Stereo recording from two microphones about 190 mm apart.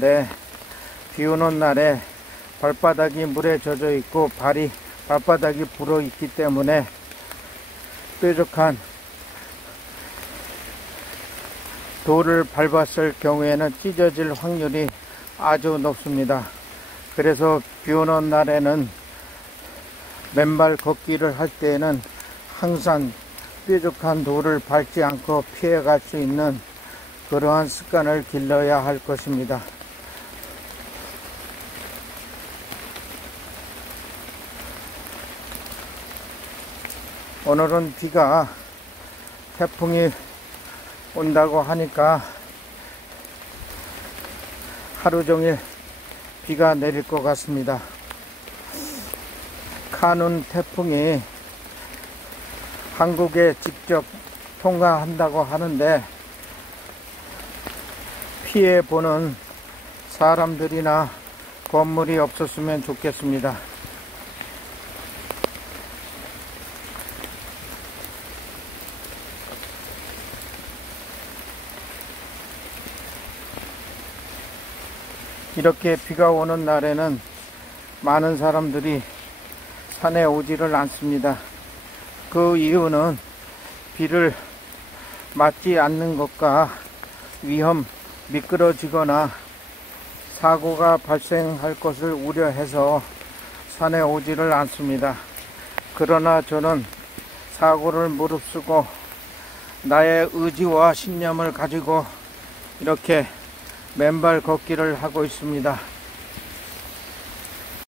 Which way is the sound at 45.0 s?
10° left (ahead or behind).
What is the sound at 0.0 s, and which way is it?
Speech, 10° left (ahead or behind).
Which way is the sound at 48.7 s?
15° left (ahead or behind).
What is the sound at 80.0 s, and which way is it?
Speech, 10° left (ahead or behind).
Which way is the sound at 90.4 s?
10° left (ahead or behind).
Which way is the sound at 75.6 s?
10° left (ahead or behind).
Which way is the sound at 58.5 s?
10° left (ahead or behind).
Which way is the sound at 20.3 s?
15° left (ahead or behind).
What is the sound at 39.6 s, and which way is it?
Speech, 15° left (ahead or behind).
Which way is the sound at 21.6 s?
20° left (ahead or behind).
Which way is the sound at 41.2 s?
15° left (ahead or behind).